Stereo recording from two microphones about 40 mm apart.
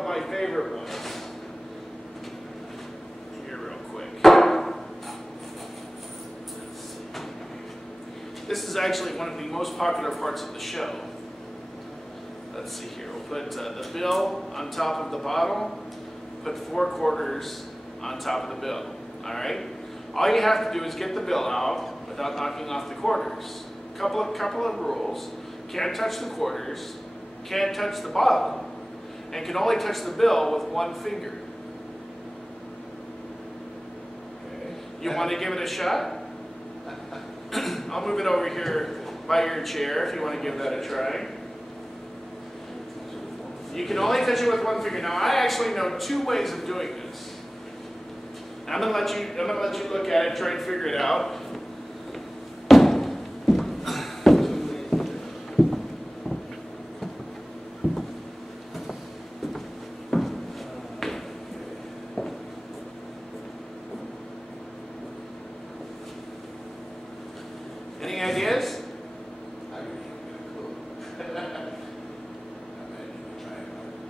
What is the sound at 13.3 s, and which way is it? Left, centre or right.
A man's voice, centre.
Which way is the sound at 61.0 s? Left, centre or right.
Centre.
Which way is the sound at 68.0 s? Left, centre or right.
Centre.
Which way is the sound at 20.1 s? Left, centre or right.
Centre.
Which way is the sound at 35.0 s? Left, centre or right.
Centre.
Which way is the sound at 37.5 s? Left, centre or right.
Centre.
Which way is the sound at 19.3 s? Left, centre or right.
Centre.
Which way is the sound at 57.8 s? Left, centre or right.
Left.